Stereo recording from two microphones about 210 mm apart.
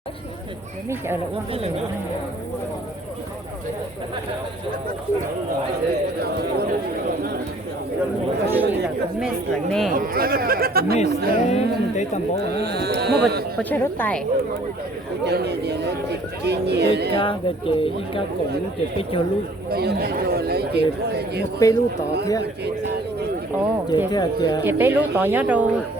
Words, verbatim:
Bây giờ là uống cái lửa này. Mess là nè. Mess là để tầm bố. Mà bật bật chơi đốt tay. Cái ca cái chế cái ca cũng cái cái chơi lú. Cái một pe lú tỏ thế. Ồ. Cái cái cái pe lú tỏ nhớ đâu.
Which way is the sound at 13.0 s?
50° right (ahead or behind).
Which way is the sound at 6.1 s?
50° right (ahead or behind).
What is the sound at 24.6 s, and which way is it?
Speech, 10° right (ahead or behind).